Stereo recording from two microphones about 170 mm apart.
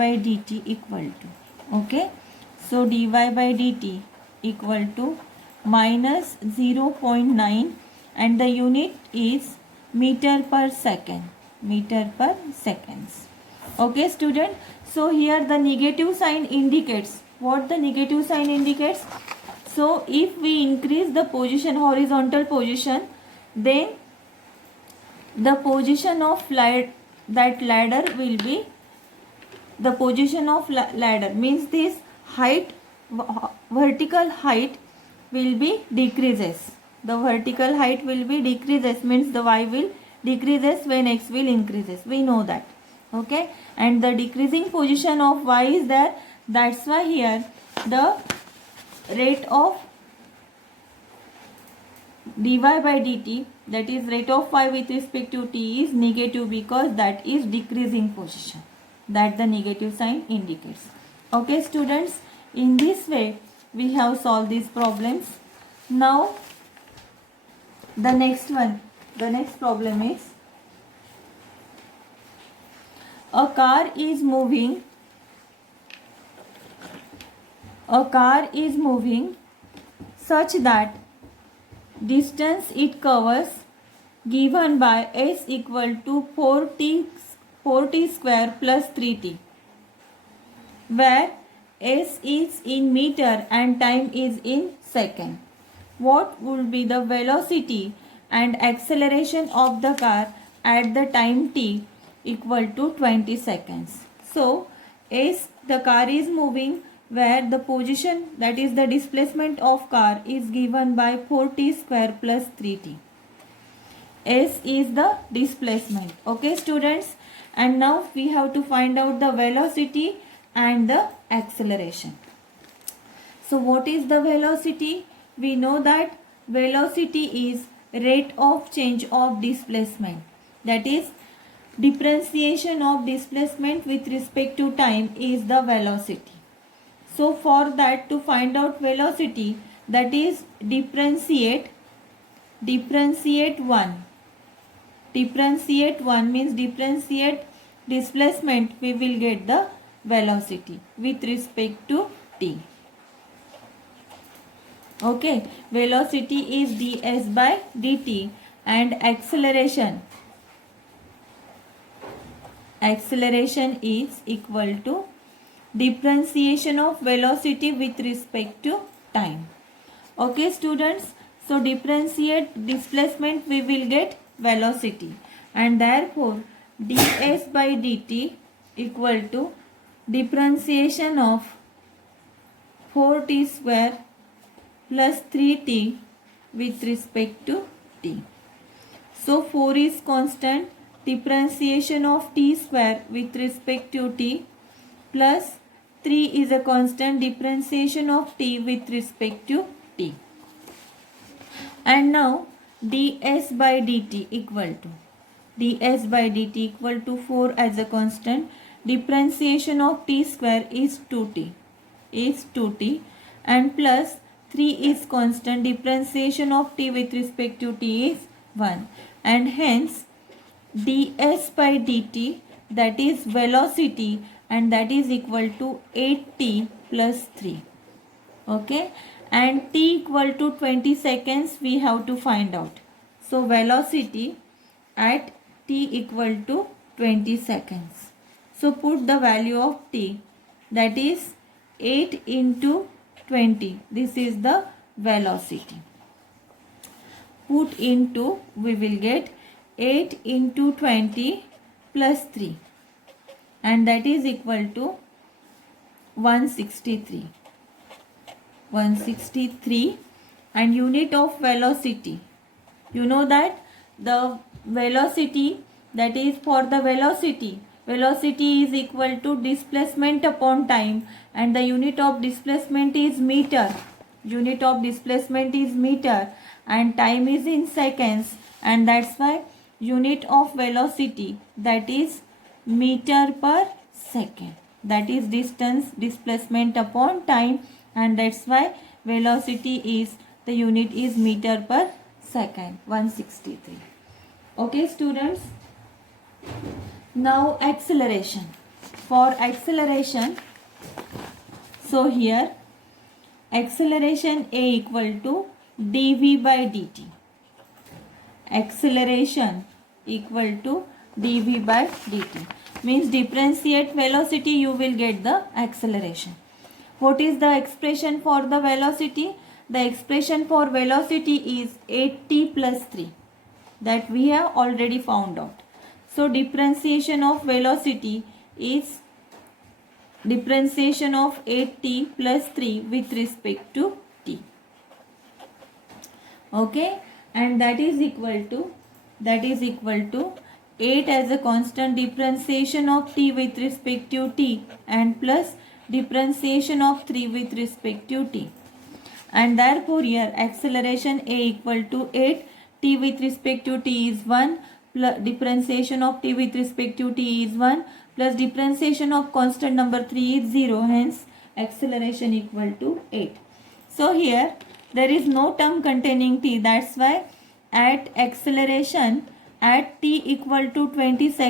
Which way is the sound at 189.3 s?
50° left (ahead or behind).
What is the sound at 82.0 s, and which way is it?
A woman's voice, 30° left (ahead or behind).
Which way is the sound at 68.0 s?
20° left (ahead or behind).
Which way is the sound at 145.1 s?
40° left (ahead or behind).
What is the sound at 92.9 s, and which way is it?
Speech, 35° left (ahead or behind).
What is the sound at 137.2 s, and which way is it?
A woman's voice, 40° left (ahead or behind).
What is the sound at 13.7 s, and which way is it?
A woman's voice, 35° left (ahead or behind).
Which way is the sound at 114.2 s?
35° left (ahead or behind).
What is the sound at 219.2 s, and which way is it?
A woman's voice, 40° left (ahead or behind).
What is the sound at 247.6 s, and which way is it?
A woman's voice, 40° left (ahead or behind).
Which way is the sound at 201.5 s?
30° left (ahead or behind).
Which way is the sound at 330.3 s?
35° left (ahead or behind).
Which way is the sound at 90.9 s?
35° left (ahead or behind).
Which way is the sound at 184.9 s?
45° left (ahead or behind).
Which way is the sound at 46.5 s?
30° left (ahead or behind).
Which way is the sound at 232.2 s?
35° left (ahead or behind).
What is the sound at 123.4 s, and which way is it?
A woman's voice, 50° left (ahead or behind).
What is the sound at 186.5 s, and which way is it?
A woman's voice, 50° left (ahead or behind).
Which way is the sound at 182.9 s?
50° left (ahead or behind).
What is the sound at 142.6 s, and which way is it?
Speech, 40° left (ahead or behind).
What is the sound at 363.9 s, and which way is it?
A woman's voice, 40° left (ahead or behind).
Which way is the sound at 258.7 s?
45° left (ahead or behind).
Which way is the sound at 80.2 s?
20° left (ahead or behind).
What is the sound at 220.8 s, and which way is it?
A woman's voice, 40° left (ahead or behind).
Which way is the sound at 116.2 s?
30° left (ahead or behind).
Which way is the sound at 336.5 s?
35° left (ahead or behind).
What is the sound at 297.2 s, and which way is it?
Speech, 35° left (ahead or behind).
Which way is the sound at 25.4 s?
30° left (ahead or behind).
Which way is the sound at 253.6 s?
45° left (ahead or behind).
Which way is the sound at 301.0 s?
Centre (ahead or behind).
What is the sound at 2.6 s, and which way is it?
A woman's voice, 35° left (ahead or behind).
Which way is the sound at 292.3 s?
25° left (ahead or behind).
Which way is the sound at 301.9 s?
35° left (ahead or behind).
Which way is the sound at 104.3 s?
50° left (ahead or behind).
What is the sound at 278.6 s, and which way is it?
Speech, 30° left (ahead or behind).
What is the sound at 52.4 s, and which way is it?
A woman's voice, 30° left (ahead or behind).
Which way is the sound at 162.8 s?
40° left (ahead or behind).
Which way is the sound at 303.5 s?
40° left (ahead or behind).